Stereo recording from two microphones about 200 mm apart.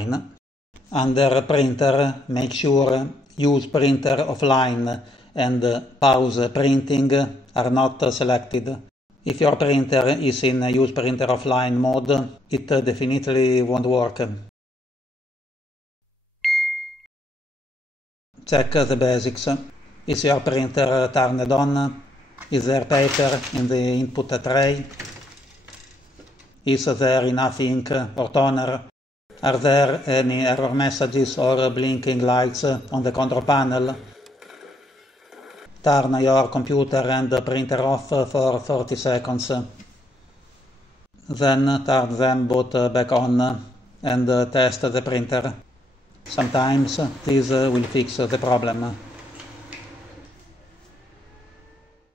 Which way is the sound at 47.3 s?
25° left (ahead or behind).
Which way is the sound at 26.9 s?
20° left (ahead or behind).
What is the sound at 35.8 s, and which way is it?
A man's voice, 20° left (ahead or behind).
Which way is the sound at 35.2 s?
Centre (ahead or behind).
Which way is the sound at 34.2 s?
Centre (ahead or behind).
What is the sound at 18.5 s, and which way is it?
Speech, 25° left (ahead or behind).